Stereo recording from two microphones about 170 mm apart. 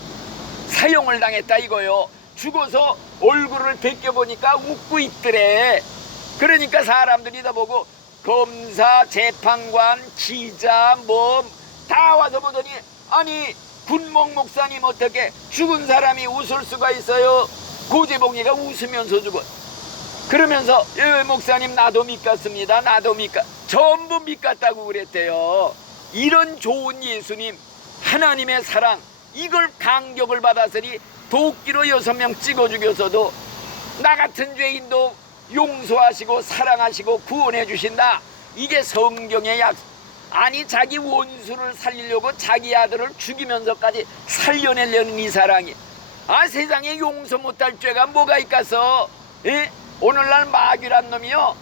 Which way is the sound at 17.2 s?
55° left (ahead or behind).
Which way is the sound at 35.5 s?
55° left (ahead or behind).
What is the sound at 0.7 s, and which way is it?
Speech, 55° left (ahead or behind).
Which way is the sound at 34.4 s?
55° left (ahead or behind).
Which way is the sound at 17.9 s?
55° left (ahead or behind).